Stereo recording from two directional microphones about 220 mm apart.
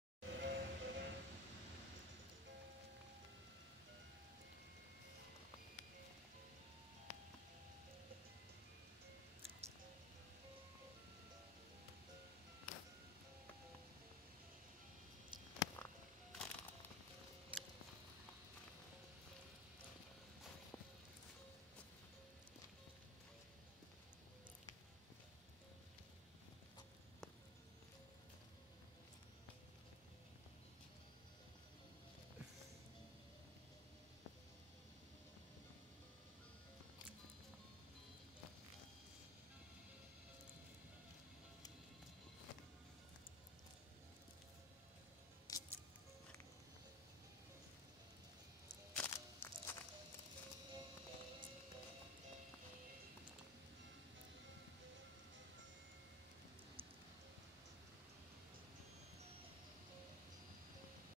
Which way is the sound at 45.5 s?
15° left (ahead or behind).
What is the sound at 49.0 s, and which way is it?
Music, 10° left (ahead or behind).